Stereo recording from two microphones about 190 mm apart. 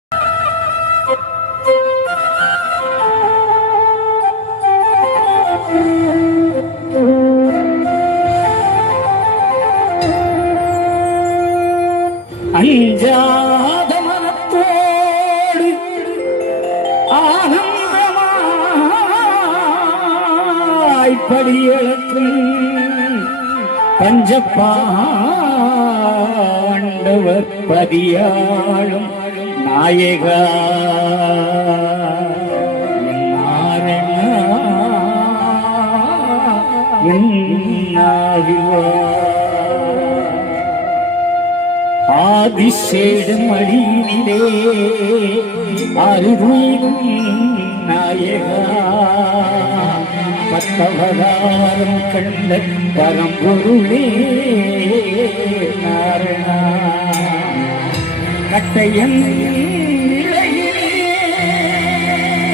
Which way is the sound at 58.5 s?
35° left (ahead or behind).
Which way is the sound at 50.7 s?
35° left (ahead or behind).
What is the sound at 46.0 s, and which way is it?
Speech, 35° left (ahead or behind).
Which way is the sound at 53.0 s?
35° left (ahead or behind).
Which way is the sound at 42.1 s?
30° left (ahead or behind).